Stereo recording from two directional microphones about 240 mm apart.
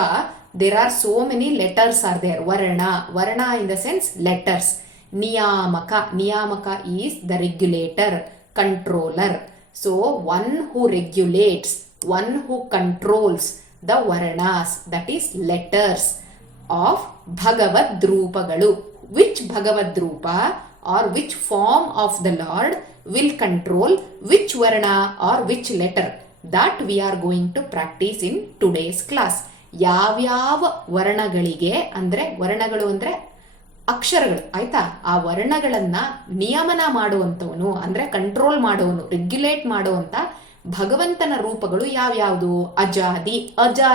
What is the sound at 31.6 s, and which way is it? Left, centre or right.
A woman's voice, centre.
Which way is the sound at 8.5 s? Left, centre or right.
Centre.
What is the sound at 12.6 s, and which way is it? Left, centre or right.
A woman's voice, centre.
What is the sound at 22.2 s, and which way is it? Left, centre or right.
A woman's voice, centre.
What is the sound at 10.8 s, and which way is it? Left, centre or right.
A woman's voice, centre.